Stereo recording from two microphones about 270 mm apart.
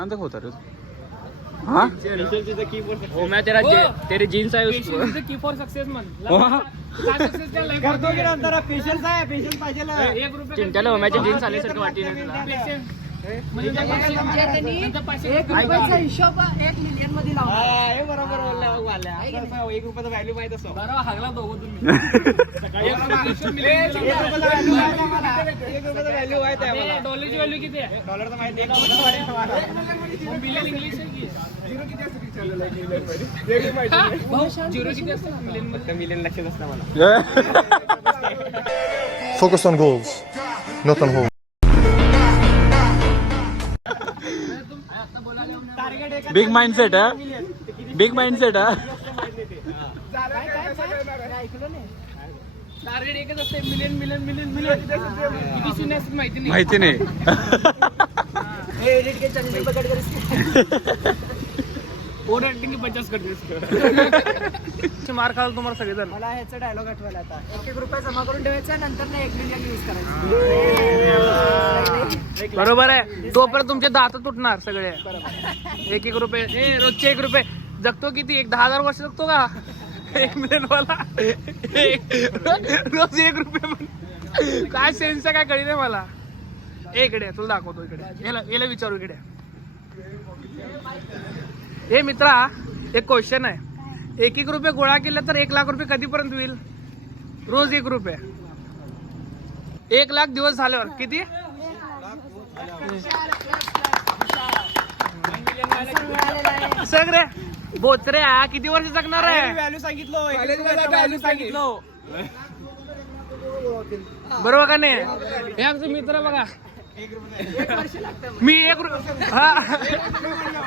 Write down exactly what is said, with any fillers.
अंदर होता रे हाँ वो मैं तेरा तेरे जीन्स है उसको की फॉर सक्सेस मन करतो की नंतर पेशन्स आहे पेशन्स पाहिजे एक रुपया चिंताला माझे जीन्स आल्यासारखं वाटते ना एक रुपयाचा हिशोब एक मिलियन मध्ये लावला हे बरोबर बोलला वाल्या एक रुपयाचा व्हॅल्यू माहित असो बरोबर हागला दोघं तुम्ही एक रुपयाचा व्हॅल्यू माहित आहे मला डॉलरची व्हॅल्यू किती आहे डॉलरचा माहित एक मिलियन इंग्लिश आहे की झिरो किती असते चाललेला एक मिलियन मध्ये वेगळी माहिती भाऊ झिरो किती असते मिलियन मध्ये मिलियन लक्षात असतं मला focus on goals not on home big mindset है बिग माइंडसेट है टार्गेट एकच असते मिलियन मिलियन मिलियन मिलियन किती शून्य असते माहिती नाही माहिती नाही हे एडिट के चैनल पे कट कर इसके और एक्टिंग की पचास कर दे इसको मार खाल तुम्हाला सगळेजण मला ह्याचा डायलॉग आठवला आता एक एक रुपया जमा करून ठेवायचा नंतर ना एक मिलियन यूज करायचं बरोबर आहे तोपर्यंत तुमचे दात तुटणार सगळे एक एक रुपये ए रोजचे एक रुपये जगतो किती एक दहा हजार वर्ष जगतो का एक मिलियन वाला रोज एक रुपये काय सेन्स काय कळी नाही मला इकडे तुला दाखवतो इकडे याला याला विचारू इकडे हे मित्रा एक क्वेश्चन आहे एक एक रुपये गोळा केले तर एक लाख रुपये कधीपर्यंत होईल रोज एक रुपये एक लाख दिवस झाल्यावर किती सगळे बोचऱ्या किती वर्ष जगणार आहे व्हॅल्यू सांगितलं व्हॅल्यू सांगितलं बरोबर का नाही हे आमचे मित्र बघा मी एक हा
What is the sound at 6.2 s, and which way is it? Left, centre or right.
Speech, left.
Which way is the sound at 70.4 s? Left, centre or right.
Centre.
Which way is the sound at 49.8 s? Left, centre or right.
Left.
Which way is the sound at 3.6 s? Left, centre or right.
Left.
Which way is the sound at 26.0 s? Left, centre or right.
Left.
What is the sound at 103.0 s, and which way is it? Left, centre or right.
Speech, centre.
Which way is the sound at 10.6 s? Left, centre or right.
Centre.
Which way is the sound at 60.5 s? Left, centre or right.
Left.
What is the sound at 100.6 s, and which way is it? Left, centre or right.
Speech, centre.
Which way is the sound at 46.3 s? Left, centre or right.
Centre.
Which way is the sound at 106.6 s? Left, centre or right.
Left.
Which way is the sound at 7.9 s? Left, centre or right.
Centre.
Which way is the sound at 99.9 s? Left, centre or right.
Centre.